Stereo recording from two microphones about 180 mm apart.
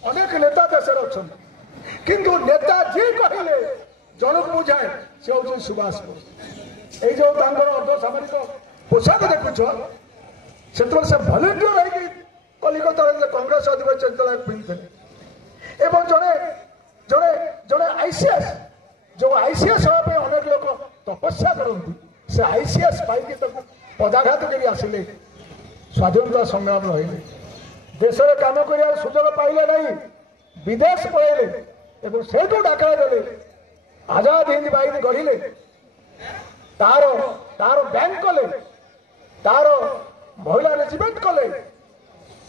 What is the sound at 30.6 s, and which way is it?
A man's voice, 35° right (ahead or behind).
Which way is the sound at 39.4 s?
35° right (ahead or behind).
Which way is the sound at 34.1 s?
35° right (ahead or behind).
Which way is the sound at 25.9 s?
35° right (ahead or behind).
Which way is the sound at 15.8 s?
25° right (ahead or behind).